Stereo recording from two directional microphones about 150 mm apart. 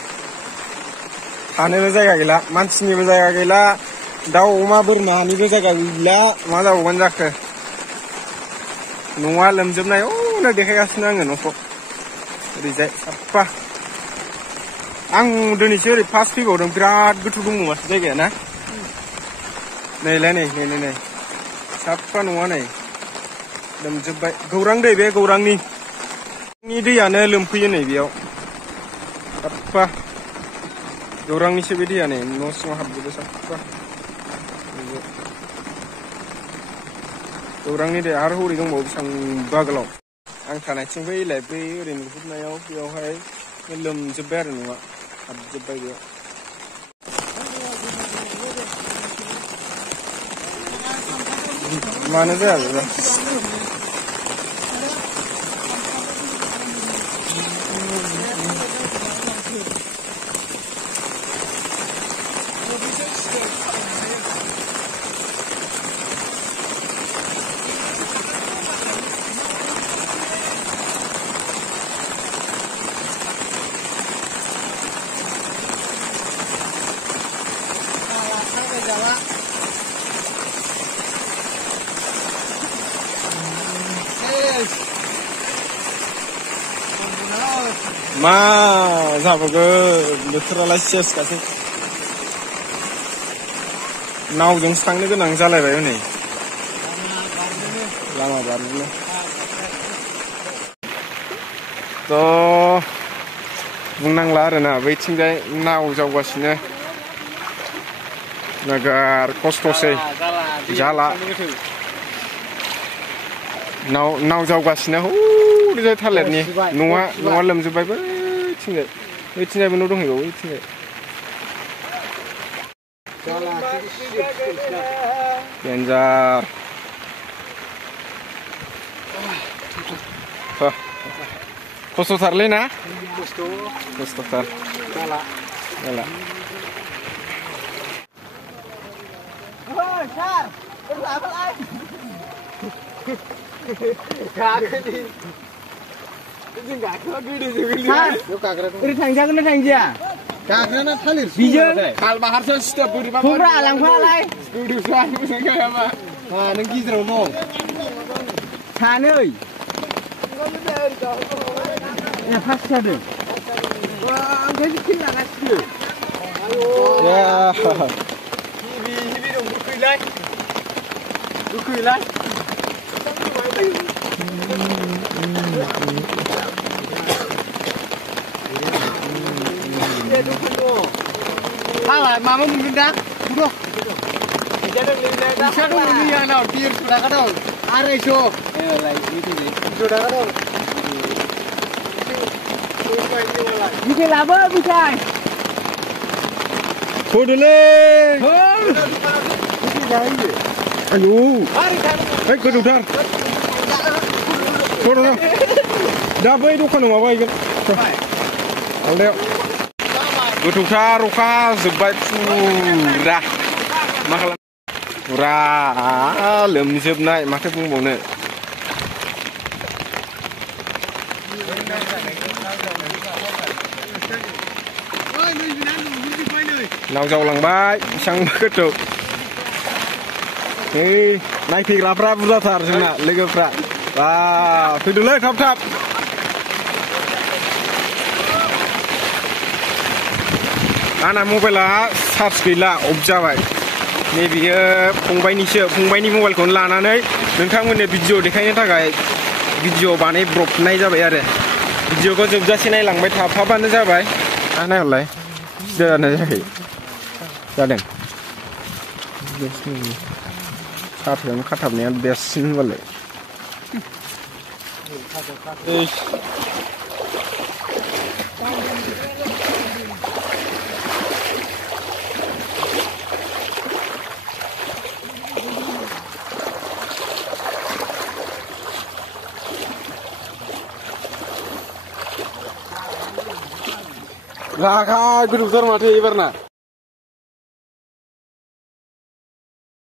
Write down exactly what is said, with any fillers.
थानोबो जायगा गैला मानसिनिबो जायगा गैला दाउ अमा बोरमानिबो जायगा गैला मा जाबावगोन जाखो न'आ लोमजोबनाय अनो देखायगासिनो आङो न'खौ ओरैजाय साफा आं दिनैसो ओरै फार्स्ट फैबावदों बिराद गोथौ दङ माथो जायगाया ना नैलाय नै नै नै साफा न'आ नै लोमजोबबाय गौरां दै बे गौरांनि दैयानो लोमफैयो नै बेयाव साफा गौरांनिसो बे दैया नै न' सिङाव हाबजोबो साफा गौरांनि दै आरो हरै दंबावो बेसेबांबा गोलाव आं थानायथिं फैलाय बै ओरै नुहुरनायाव बेयावहाय लोमजोबबाय आरो न'आ हाबजोबबाय बेयाव मानो जाया बेबा मा जाबावगोन बोथोरालाय सेसखासै नावजोंसो थांनो गोनां जालायबाय हनै लामा बारनो थ' बुंनांला आरोना बैथिंजाय नाव जावगासिनो नोगोर खस्थ'सै जाला नाव नाव जावगासिनो हौरैजाय थालिरनि न'आ न'आ लोमजोबबाय बैथिंजाय बैथिंजायबो न' दंहैबावो बैथिंजाय डेन्जार खस्थ'थारलै ना खस्थ'थार जाला जाला ओरै थांजागोन ना थांजाया गाग्राना थालिर बिजों खालबाहारसो स्टेप बोरैबा थुब्रा लांफालाय गोदोसो मोजां गायाबा मा नों गिदिराव दं सानै ए फास जादों वा ओंखायनो खेल लागासिनो आयौ हिबि हिबि दं गोखैलाय गोखैलाय Alah, mama mungkin dah, udah. Jadi lima dah. Bisa dong ini ya, now tier sudah kadang. Are show. Eh, lagi itu ni. Sudah kadang. Bisa laba bisa. Kodele. Oh. Bisa jadi. Ayo. Hei, kedutar. Kodele. Dah baik tu kan mama baik. Alde. Gothौथार अखा जोब्बाय फुरा मा खालाम फुरा लोमजोबनाय माथो बुंबावनो नाव जावलांबाय बेसेबांबा गोथौ ओइ नायफैग्राफ्रा बुरजाथार जोंना लोगोफ्रा बा फैदोलै थाब थाब आंना मबाइला चार्ज गैला अफ जाबाय नै बियो फंबायनिसो फंबायनि मबाइलखौनो लानानै नोंथांमोननो भिडिअ देखायनो थाखाय भिडिअ बानायब्रबनाय जाबाय आरो भिडिअखौ जोबजासे नायलांबाय थाफाबानो जाबाय आ नायहरलाय जादोंना जायाखै जादों चार्जजों खाथाबनाया देरसिन होनबालाय Lah, kau gedung termati ibarna.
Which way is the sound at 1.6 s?
20° right (ahead or behind).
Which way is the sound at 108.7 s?
5° left (ahead or behind).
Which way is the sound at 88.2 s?
30° right (ahead or behind).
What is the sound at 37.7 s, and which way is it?
Speech, 5° right (ahead or behind).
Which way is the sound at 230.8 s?
30° right (ahead or behind).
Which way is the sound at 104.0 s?
15° left (ahead or behind).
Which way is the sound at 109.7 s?
10° left (ahead or behind).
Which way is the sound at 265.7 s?
40° right (ahead or behind).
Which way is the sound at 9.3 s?
15° right (ahead or behind).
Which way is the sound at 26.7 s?
10° right (ahead or behind).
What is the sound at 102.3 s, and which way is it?
Speech, 10° left (ahead or behind).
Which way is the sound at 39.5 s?
5° right (ahead or behind).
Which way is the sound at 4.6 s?
30° right (ahead or behind).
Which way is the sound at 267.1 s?
45° right (ahead or behind).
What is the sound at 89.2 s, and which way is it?
Speech, 35° right (ahead or behind).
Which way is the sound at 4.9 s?
45° right (ahead or behind).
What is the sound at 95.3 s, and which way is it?
Speech, 15° right (ahead or behind).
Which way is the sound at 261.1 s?
5° right (ahead or behind).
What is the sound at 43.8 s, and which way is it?
Speech, centre (ahead or behind).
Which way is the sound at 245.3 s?
Centre (ahead or behind).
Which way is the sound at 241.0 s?
Centre (ahead or behind).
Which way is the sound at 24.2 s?
Centre (ahead or behind).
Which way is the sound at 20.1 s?
15° right (ahead or behind).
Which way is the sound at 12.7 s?
15° right (ahead or behind).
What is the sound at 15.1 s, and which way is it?
Speech, 10° right (ahead or behind).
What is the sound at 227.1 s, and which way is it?
Speech, centre (ahead or behind).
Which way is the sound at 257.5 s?
5° left (ahead or behind).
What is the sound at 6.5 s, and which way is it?
Speech, 15° right (ahead or behind).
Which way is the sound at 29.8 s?
5° left (ahead or behind).